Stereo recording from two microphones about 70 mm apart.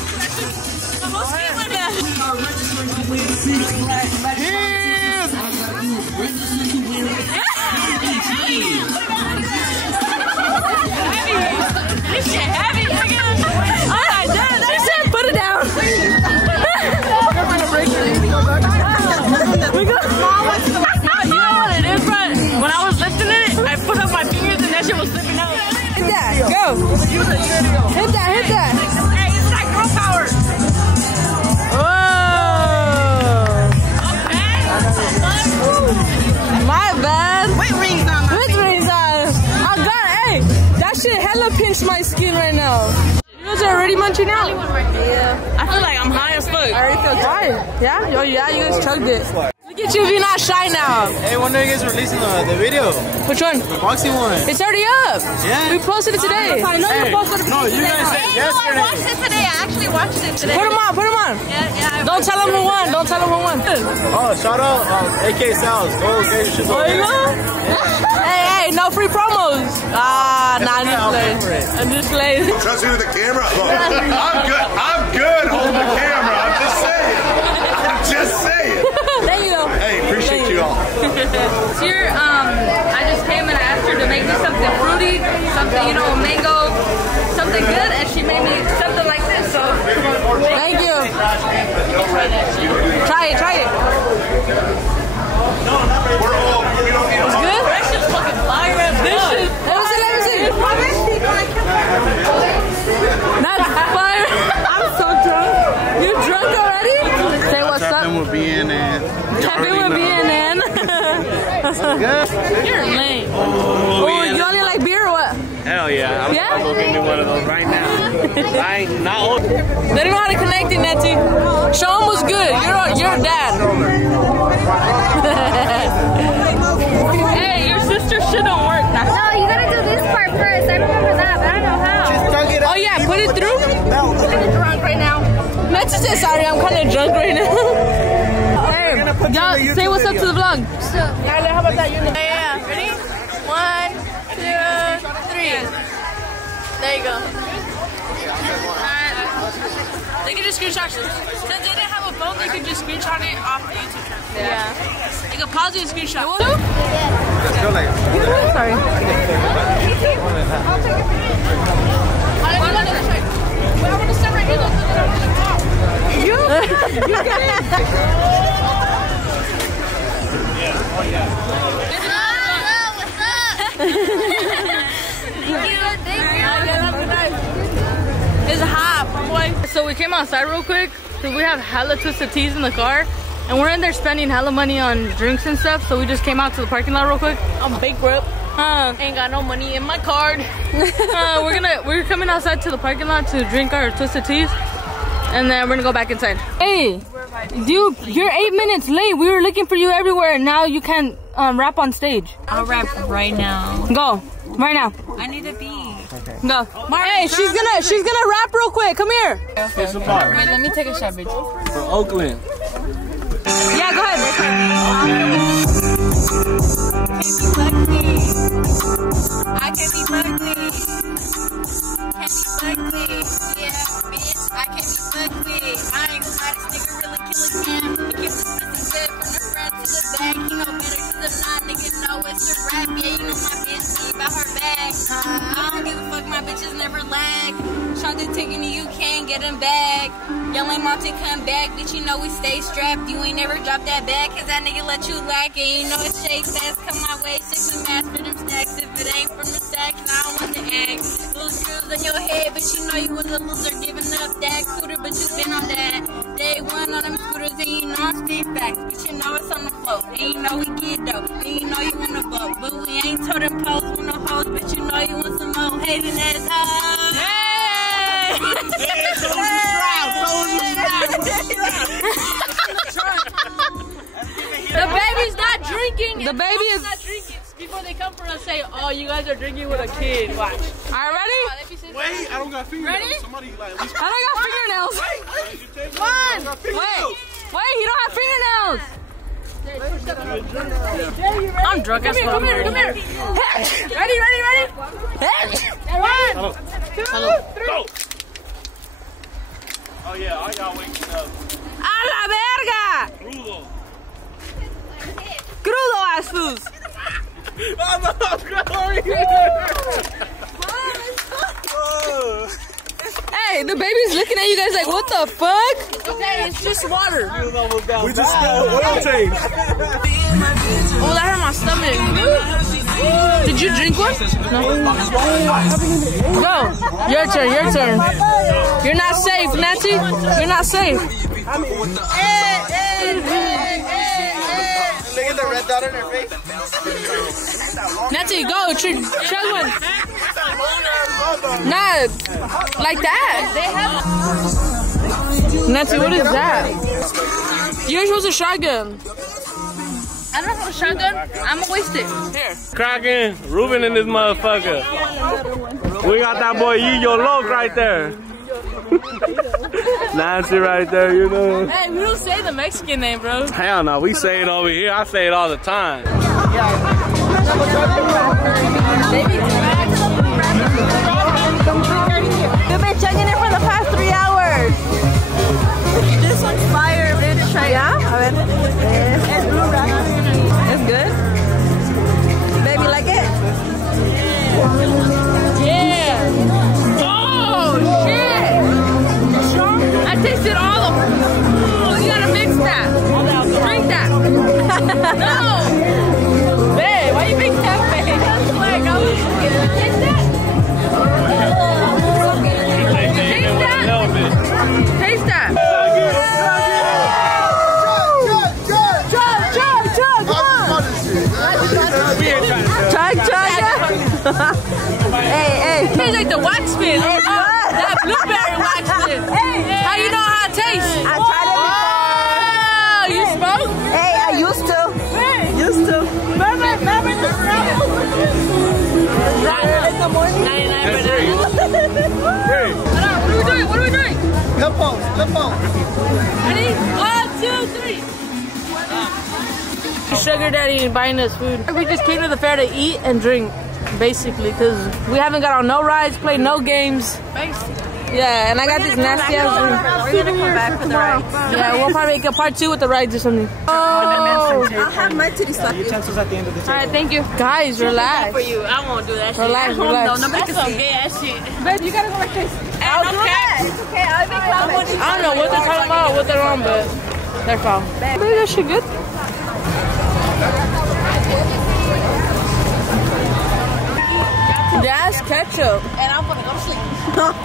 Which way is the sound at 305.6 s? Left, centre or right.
Centre.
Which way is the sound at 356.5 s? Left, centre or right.
Centre.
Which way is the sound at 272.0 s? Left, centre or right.
Centre.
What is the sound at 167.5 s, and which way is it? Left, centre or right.
Hubbub, centre.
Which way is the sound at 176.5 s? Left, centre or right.
Right.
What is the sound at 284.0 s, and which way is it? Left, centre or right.
Speech, right.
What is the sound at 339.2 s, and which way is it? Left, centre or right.
Speech, centre.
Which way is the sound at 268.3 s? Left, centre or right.
Centre.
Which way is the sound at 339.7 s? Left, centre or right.
Right.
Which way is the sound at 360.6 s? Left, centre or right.
Centre.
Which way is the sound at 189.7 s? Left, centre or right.
Centre.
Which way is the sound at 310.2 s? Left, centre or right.
Left.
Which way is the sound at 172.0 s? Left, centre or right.
Centre.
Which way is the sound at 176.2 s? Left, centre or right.
Right.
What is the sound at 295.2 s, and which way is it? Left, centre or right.
Speech, right.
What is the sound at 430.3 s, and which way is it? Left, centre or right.
Music, right.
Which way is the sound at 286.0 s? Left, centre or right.
Centre.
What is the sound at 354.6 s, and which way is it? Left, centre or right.
A man's voice, left.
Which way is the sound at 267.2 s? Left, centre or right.
Centre.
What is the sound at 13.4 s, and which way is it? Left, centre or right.
Music, centre.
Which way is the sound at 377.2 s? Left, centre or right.
Centre.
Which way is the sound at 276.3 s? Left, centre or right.
Right.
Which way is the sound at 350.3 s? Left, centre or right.
Centre.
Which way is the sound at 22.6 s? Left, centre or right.
Centre.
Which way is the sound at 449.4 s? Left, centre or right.
Right.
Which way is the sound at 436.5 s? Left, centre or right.
Centre.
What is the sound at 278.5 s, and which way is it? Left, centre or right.
A woman's voice, centre.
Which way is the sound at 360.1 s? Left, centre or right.
Right.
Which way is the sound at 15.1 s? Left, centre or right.
Right.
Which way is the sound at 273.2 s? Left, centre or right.
Centre.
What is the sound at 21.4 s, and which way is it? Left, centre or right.
Music, right.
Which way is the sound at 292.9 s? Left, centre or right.
Right.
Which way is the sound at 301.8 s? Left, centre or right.
Right.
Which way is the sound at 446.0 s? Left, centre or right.
Right.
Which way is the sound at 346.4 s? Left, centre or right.
Centre.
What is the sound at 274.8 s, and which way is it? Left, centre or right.
Music, centre.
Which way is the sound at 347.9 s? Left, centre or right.
Centre.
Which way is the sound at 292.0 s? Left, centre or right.
Right.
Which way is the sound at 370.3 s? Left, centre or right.
Centre.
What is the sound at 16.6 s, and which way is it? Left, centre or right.
Music, right.